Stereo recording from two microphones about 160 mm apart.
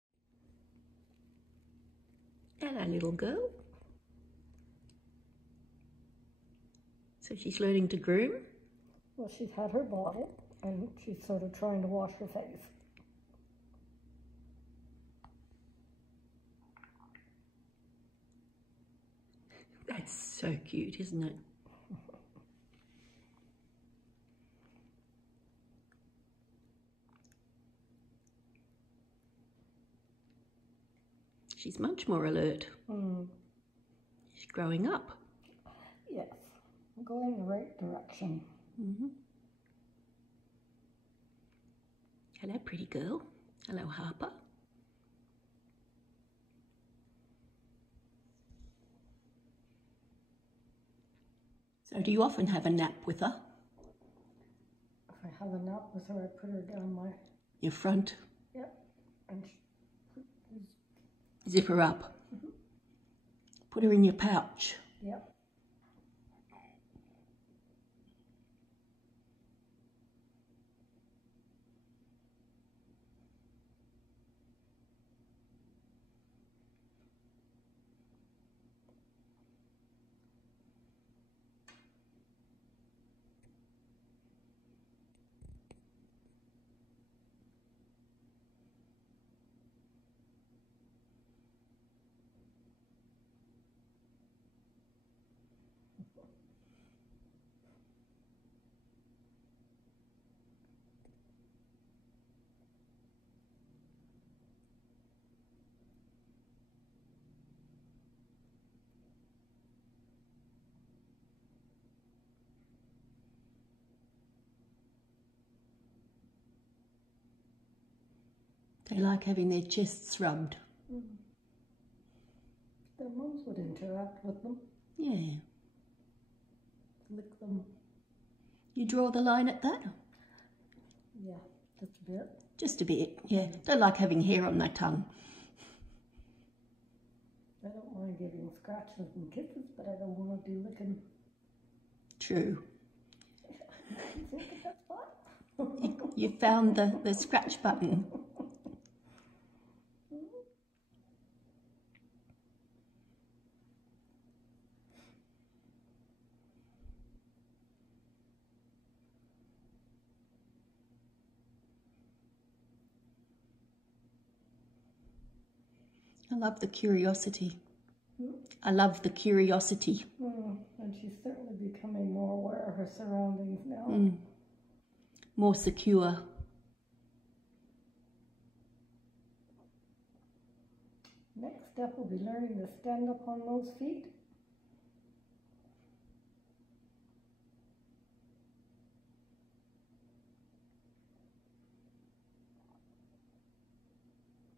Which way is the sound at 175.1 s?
10° right (ahead or behind).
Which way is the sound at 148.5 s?
15° right (ahead or behind).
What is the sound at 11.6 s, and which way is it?
Speech, 15° left (ahead or behind).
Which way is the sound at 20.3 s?
10° right (ahead or behind).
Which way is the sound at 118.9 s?
15° right (ahead or behind).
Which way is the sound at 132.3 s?
15° right (ahead or behind).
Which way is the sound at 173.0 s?
5° left (ahead or behind).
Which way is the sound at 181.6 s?
Centre (ahead or behind).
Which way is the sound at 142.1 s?
15° right (ahead or behind).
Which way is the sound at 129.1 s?
10° right (ahead or behind).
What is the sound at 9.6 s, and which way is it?
Speech, 20° left (ahead or behind).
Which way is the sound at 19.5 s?
15° right (ahead or behind).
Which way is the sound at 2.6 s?
15° right (ahead or behind).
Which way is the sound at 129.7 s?
15° right (ahead or behind).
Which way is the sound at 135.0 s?
10° right (ahead or behind).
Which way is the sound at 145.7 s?
10° right (ahead or behind).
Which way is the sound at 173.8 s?
10° right (ahead or behind).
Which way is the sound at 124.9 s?
15° right (ahead or behind).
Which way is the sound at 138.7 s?
25° left (ahead or behind).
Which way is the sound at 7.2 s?
15° right (ahead or behind).